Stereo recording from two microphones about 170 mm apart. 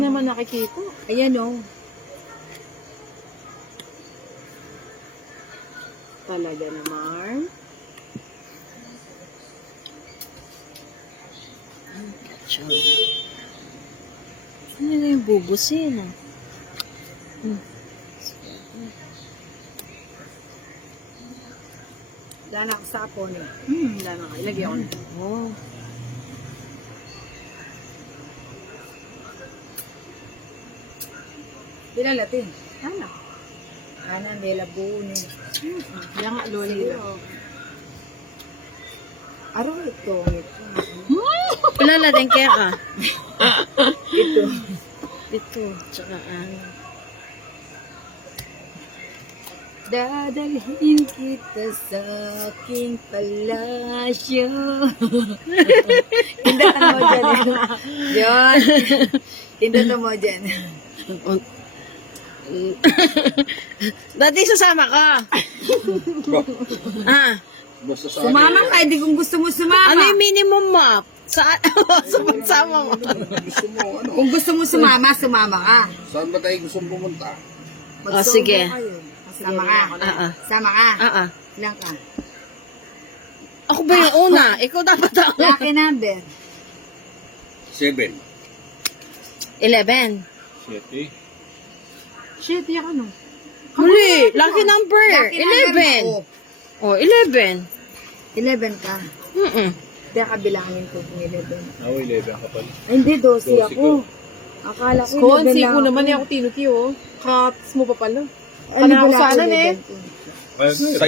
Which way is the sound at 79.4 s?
40° right (ahead or behind).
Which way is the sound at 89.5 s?
55° left (ahead or behind).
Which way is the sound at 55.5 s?
60° left (ahead or behind).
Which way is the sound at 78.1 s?
60° left (ahead or behind).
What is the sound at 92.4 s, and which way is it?
Speech, 40° right (ahead or behind).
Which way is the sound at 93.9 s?
55° left (ahead or behind).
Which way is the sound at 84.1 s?
60° left (ahead or behind).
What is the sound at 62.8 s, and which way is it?
A woman's voice, 70° left (ahead or behind).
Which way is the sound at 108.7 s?
40° right (ahead or behind).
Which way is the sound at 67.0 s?
55° left (ahead or behind).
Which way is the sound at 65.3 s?
45° right (ahead or behind).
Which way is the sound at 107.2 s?
45° right (ahead or behind).